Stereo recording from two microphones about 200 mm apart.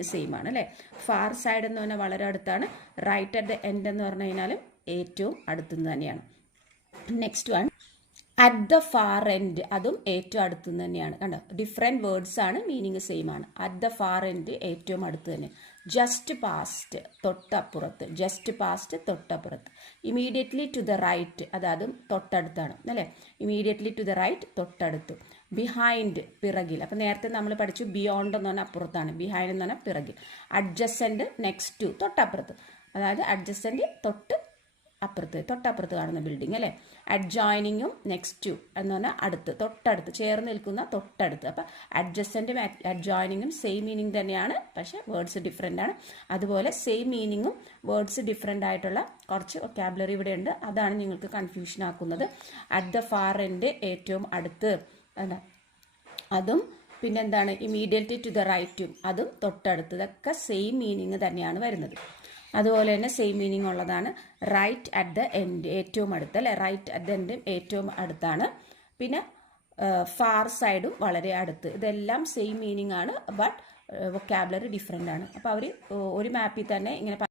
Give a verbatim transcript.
Same ആണ് അല്ലേ. Far side എന്ന് പറഞ്ഞാൽ വളരെ അടുത്താണ്. റൈറ്റ് അറ്റ് ദ എൻഡ് എന്ന് പറഞ്ഞു കഴിഞ്ഞാലും ഏറ്റവും അടുത്തുനിന്ന് തന്നെയാണ്. Next one at the far end, അതും ഏറ്റവും അടുത്തുനിന്ന് തന്നെയാണ്. കണ്ടോ, ഡിഫറെൻറ്റ് വേർഡ്സ് ആണ്, മീനിങ് സെയിം ആണ്. അറ്റ് ദ ഫാർ എൻഡ് ഏറ്റവും അടുത്ത് തന്നെ. ജസ്റ്റ് പാസ്റ്റ് തൊട്ടപ്പുറത്ത്, ജസ്റ്റ് പാസ്റ്റ് തൊട്ടപ്പുറത്ത്. ഇമീഡിയറ്റ്ലി ടു ദ റൈറ്റ്, അത് അതും തൊട്ടടുത്താണ് അല്ലേ. ഇമീഡിയറ്റ്ലി ടു ദ റൈറ്റ് തൊട്ടടുത്ത്. ബിഹൈൻഡ് പിറകിൽ, അപ്പം നേരത്തെ നമ്മൾ പഠിച്ചു ബിയോണ്ട് എന്ന് പറഞ്ഞാൽ അപ്പുറത്താണ്, ബിഹൈൻഡ് എന്ന് പറഞ്ഞാൽ പിറകിൽ. അഡ്ജസൻറ്റ് നെക്സ്റ്റ് ടു തൊട്ടപ്പുറത്ത്, അതായത് അഡ്ജസൻറ്റ് തൊട്ട് അപ്പുറത്ത്, തൊട്ടപ്പുറത്ത് കാണുന്ന ബിൽഡിംഗ് അല്ലേ. അഡ്ജോയിനിങ്ങും നെക്സ്റ്റ് ടു എന്ന് പറഞ്ഞാൽ അടുത്ത്, തൊട്ടടുത്ത്, ചേർന്ന് നിൽക്കുന്ന തൊട്ടടുത്ത്. അപ്പം അഡ്ജസൻറ്റും അഡ്ജോയിനിങ്ങും സെയിം മീനിങ് തന്നെയാണ്, പക്ഷേ വേർഡ്സ് ഡിഫറെൻ്റ് ആണ്. അതുപോലെ സെയിം മീനിങ്ങും വേർഡ്സ് ഡിഫറെൻ്റ് ആയിട്ടുള്ള കുറച്ച് വൊക്കാബുലറി ഇവിടെ ഉണ്ട്, അതാണ് നിങ്ങൾക്ക് കൺഫ്യൂഷൻ ആക്കുന്നത്. അറ്റ് ദ ഫാർ എൻഡ് ഏറ്റവും അടുത്ത്, എന്താ അതും പിന്നെന്താണ് ഇമീഡിയറ്റ്ലി ടു ദ റൈറ്റും അതും തൊട്ടടുത്ത്, ഇതൊക്കെ സെയിം മീനിങ് തന്നെയാണ് വരുന്നത്. അതുപോലെ തന്നെ സെയിം മീനിങ് ഉള്ളതാണ് റൈറ്റ് അറ്റ് ദ എൻഡ്, ഏറ്റവും അടുത്ത് അല്ലേ. റൈറ്റ് അറ്റ് ദ എൻഡും ഏറ്റവും അടുത്താണ്. പിന്നെ ഫാർ സൈഡും വളരെ അടുത്ത്, ഇതെല്ലാം സെയിം മീനിങ് ആണ്, ബട്ട് വൊക്കാബുലറി ഡിഫറെൻ്റ് ആണ്. അപ്പോൾ അവർ ഒരു മാപ്പിൽ തന്നെ ഇങ്ങനെ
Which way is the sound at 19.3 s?
35° left (ahead or behind).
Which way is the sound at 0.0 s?
35° left (ahead or behind).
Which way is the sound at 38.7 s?
30° left (ahead or behind).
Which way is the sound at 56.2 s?
30° left (ahead or behind).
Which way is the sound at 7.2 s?
35° left (ahead or behind).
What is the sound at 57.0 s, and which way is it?
Speech, 30° left (ahead or behind).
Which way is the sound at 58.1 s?
30° left (ahead or behind).